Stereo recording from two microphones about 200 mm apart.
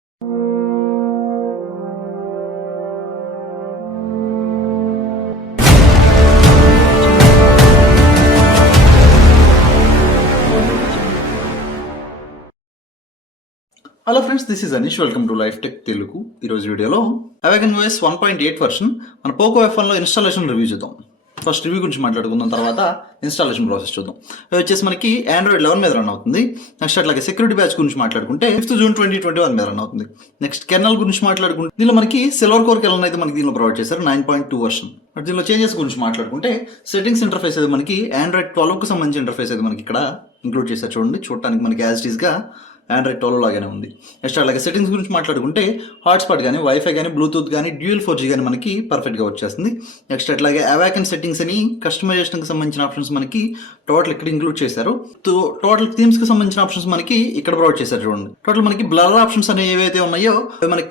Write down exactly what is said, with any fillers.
Hello friends, this is Anish. Welcome to life tech Telugu. ఈరోజు వీడియోలో అవెగన్ OS one point eight version మన Poco F వన్లో installation review చూద్దాం. First review గురించి మాట్లాడుకుందాం, తర్వాత ఇన్స్టాలేషన్ ప్రాసెస్ చూద్దాం. అది వచ్చేసి మనకి ఆండ్రాయిడ్ లెవెన్ మీద రన్ అవుతుంది. నెక్స్ట్ అట్లాగే సెక్యూరిటీ బ్యాచ్ గురించి మాట్లాడుకుంటే fifth June twenty twenty one మీద రన్ అవుతుంది. నెక్స్ట్ కెర్నల్ గురించి మాట్లాడుకుంటే దీనిలో మనకి సిల్వర్ కోర్ కెర్నల్ అయితే మనకి దీనిలో ప్రొవైడ్ చేశారు nine point two version. But దీనిలో చేంజెస్ గురించి మాట్లాడుకుంటే సెట్టింగ్స్ ఇంటర్ఫేస్ అయితే మనకి ఆండ్రాయిడ్ ట్వెల్వ్ కు సంబంధించిన ఇంటర్ఫేస్ అయితే మనకి ఇక్కడ ఇంక్లూడ్ చేశారు. చూడండి, చూడటానికి మనకి యాజ్ ఇట్ ఈస్ గా ఆండ్రాయిడ్ ట్వెల్వ్ లాగానే ఉంది. నెక్స్ట్ అలాగే సెట్టింగ్స్ గురించి మాట్లాడుకుంటే హాట్స్పాట్ కానీ వైఫై కానీ బ్లూటూత్ కానీ డ్యూయల్ ఫోర్ జీ కానీ మనకి పర్ఫెక్ట్గా వచ్చేస్తుంది. నెక్స్ట్ అట్లాగే అవాకన్ సెట్టింగ్స్ అని కస్టమైజేషన్కి సంబంధించిన ఆప్షన్స్ మనకి టోటల్ ఇక్కడ ఇంక్లూడ్ చేశారు. టోటల్ థీమ్స్కి సంబంధించిన ఆప్షన్స్ మనకి ఇక్కడ ప్రొవైడ్ చేశారు. చూడండి, టోటల్ మనకి బ్లర్ ఆప్షన్స్ అనేవి ఏవైతే ఉన్నాయో అవి మనకి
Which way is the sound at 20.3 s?
35° left (ahead or behind).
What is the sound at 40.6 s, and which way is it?
Speech, 40° left (ahead or behind).